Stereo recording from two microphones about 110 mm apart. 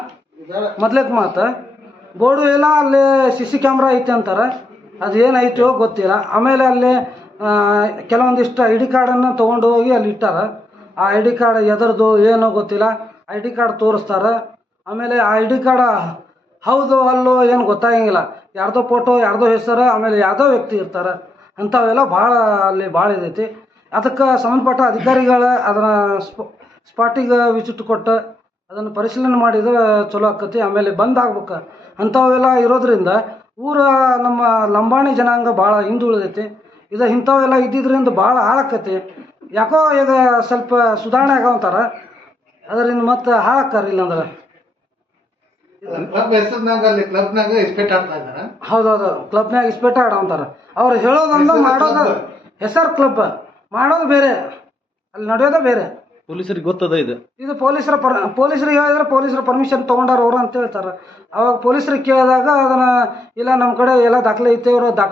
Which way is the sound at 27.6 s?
30° right (ahead or behind).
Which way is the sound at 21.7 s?
5° right (ahead or behind).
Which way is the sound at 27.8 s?
5° right (ahead or behind).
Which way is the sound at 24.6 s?
5° right (ahead or behind).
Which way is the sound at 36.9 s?
5° right (ahead or behind).